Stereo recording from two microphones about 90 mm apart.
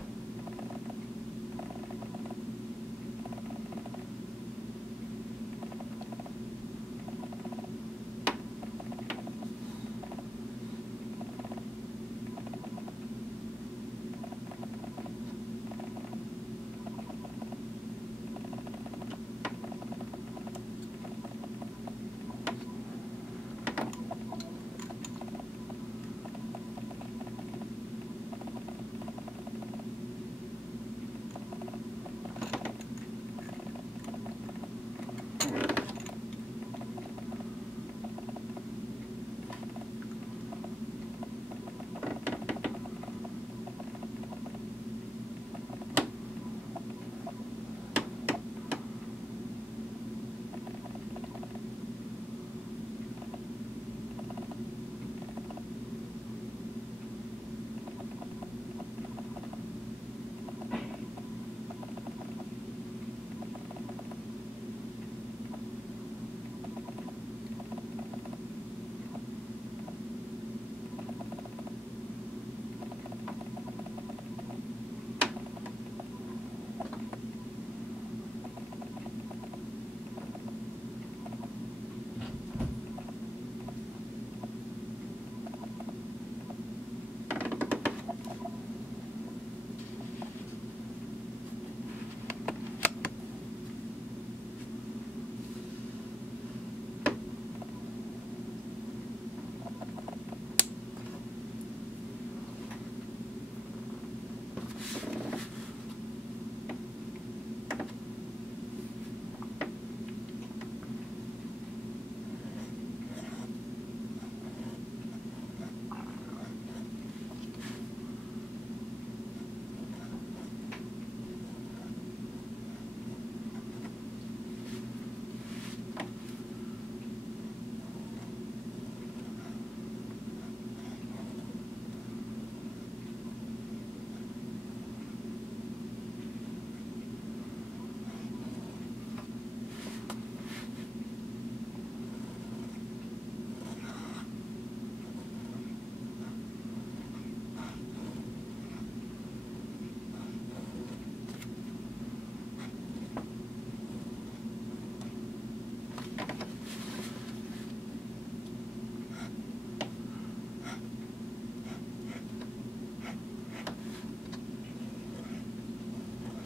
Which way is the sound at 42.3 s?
10° left (ahead or behind).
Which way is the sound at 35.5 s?
20° right (ahead or behind).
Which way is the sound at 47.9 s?
15° right (ahead or behind).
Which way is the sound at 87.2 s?
20° right (ahead or behind).